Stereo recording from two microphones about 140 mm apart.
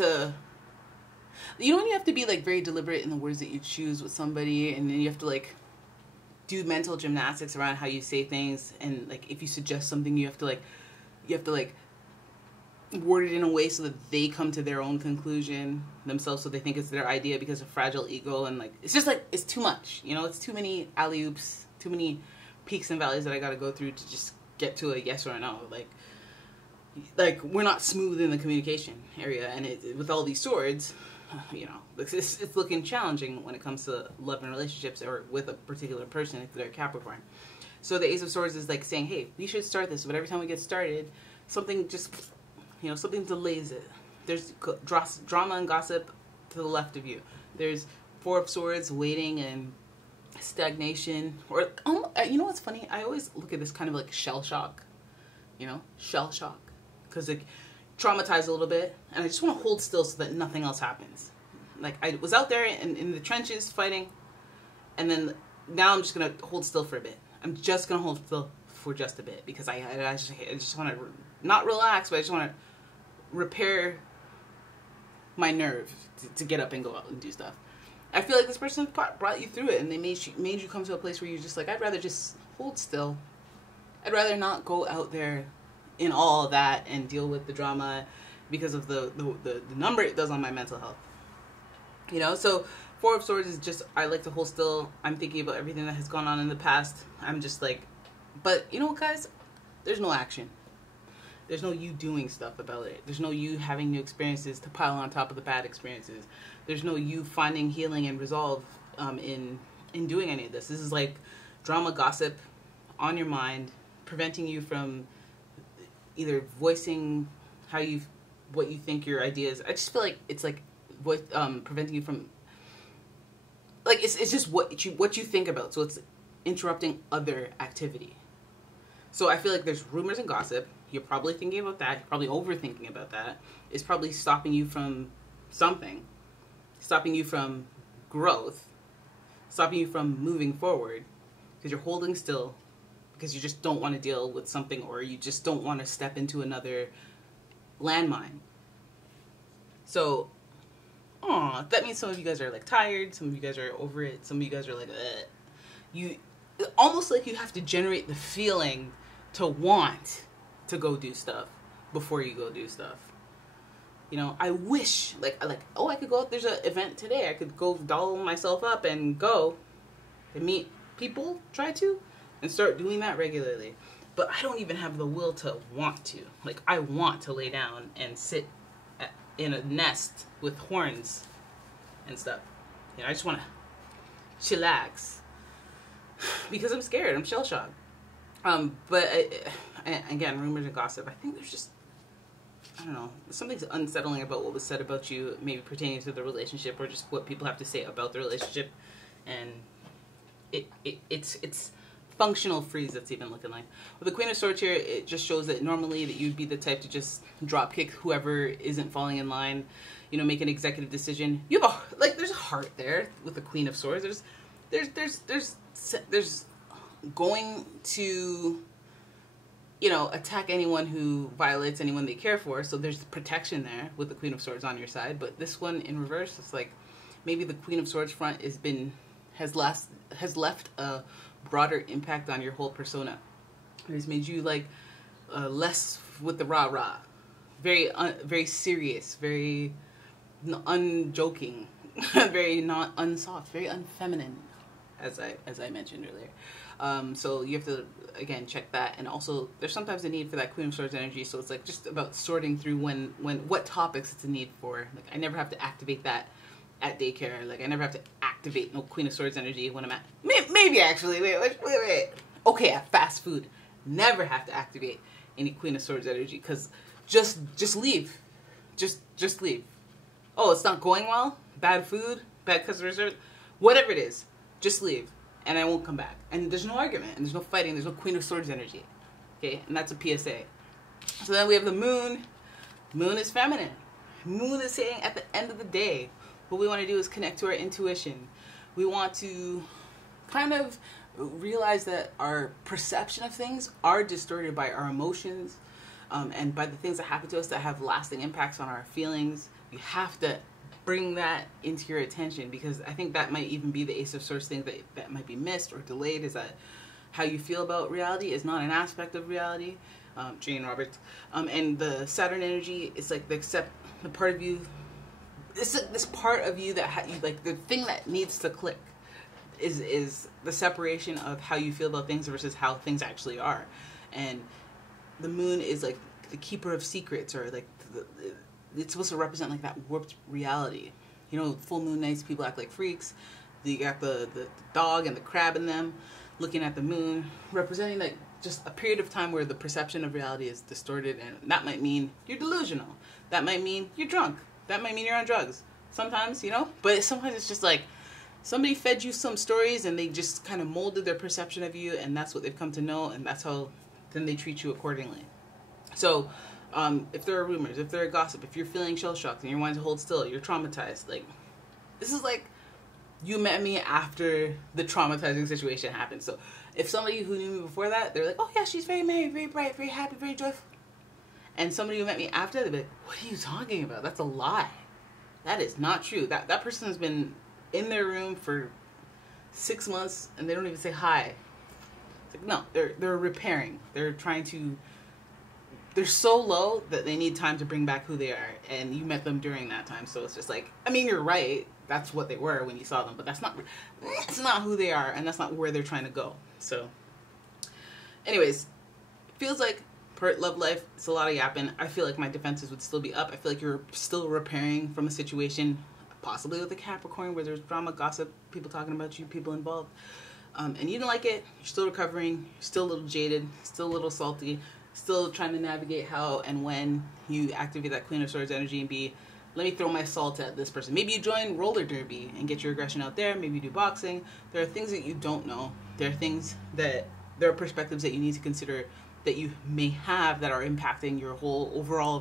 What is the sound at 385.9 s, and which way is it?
Speech, 10° right (ahead or behind).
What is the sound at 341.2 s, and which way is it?
Speech, centre (ahead or behind).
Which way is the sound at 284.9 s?
10° right (ahead or behind).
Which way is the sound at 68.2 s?
10° right (ahead or behind).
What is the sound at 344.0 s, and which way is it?
Speech, 15° right (ahead or behind).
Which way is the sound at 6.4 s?
20° right (ahead or behind).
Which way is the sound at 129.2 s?
5° right (ahead or behind).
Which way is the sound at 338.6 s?
5° right (ahead or behind).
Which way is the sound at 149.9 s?
Centre (ahead or behind).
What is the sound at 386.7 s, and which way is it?
Speech, 5° right (ahead or behind).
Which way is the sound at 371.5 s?
5° right (ahead or behind).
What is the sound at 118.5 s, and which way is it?
Speech, 15° right (ahead or behind).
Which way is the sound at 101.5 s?
5° right (ahead or behind).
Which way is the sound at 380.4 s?
5° right (ahead or behind).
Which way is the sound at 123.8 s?
10° right (ahead or behind).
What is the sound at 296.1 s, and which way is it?
Speech, 15° right (ahead or behind).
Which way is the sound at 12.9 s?
10° right (ahead or behind).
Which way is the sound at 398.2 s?
5° right (ahead or behind).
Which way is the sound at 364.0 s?
20° right (ahead or behind).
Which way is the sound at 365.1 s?
5° right (ahead or behind).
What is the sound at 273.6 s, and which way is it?
Speech, 5° right (ahead or behind).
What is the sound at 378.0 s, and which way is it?
A woman's voice, 5° right (ahead or behind).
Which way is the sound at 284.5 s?
5° left (ahead or behind).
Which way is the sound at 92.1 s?
20° right (ahead or behind).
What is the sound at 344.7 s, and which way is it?
Speech, centre (ahead or behind).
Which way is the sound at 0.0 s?
15° right (ahead or behind).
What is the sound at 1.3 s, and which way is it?
Speech, 15° right (ahead or behind).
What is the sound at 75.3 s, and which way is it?
Speech, 10° right (ahead or behind).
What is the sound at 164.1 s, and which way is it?
Speech, 10° right (ahead or behind).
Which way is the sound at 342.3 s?
10° right (ahead or behind).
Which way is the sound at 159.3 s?
5° right (ahead or behind).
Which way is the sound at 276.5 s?
25° right (ahead or behind).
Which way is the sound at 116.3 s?
15° right (ahead or behind).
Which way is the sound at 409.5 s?
Centre (ahead or behind).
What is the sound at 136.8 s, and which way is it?
Speech, 10° right (ahead or behind).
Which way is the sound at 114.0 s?
Centre (ahead or behind).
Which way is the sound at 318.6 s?
5° right (ahead or behind).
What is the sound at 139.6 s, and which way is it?
Speech, 5° right (ahead or behind).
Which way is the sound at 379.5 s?
15° right (ahead or behind).